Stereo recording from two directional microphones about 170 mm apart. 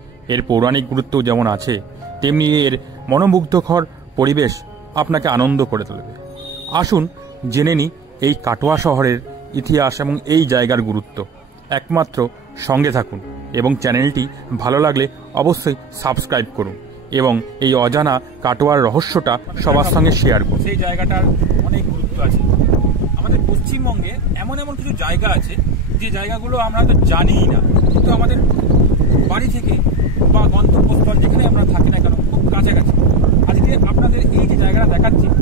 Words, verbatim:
এর পৌরাণিক গুরুত্ব যেমন আছে, তেমনি এর মনোমুগ্ধকর পরিবেশ আপনাকে আনন্দ করে তুলবে। আসুন জেনে নিই এই কাটোয়া শহরের ইতিহাস এবং এই জায়গার গুরুত্ব। একমাত্র সঙ্গে থাকুন এবং চ্যানেলটি ভালো লাগলে অবশ্যই সাবস্ক্রাইব করুন এবং এই অজানা কাটোয়ার রহস্যটা সবার সঙ্গে শেয়ার করুন। সেই জায়গাটার অনেক গুরুত্ব আছে। আমাদের পশ্চিমবঙ্গে এমন এমন কিছু জায়গা আছে যে জায়গাগুলো আমরা তো জানিই না, কিন্তু আমাদের বাড়ি থেকে বা গন্তব্যস্থল যেখানে আমরা থাকি না কেন খুব কাছাকাছি। আজকে আপনাদের এই যে জায়গাটা দেখাচ্ছি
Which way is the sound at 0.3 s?
25° right (ahead or behind).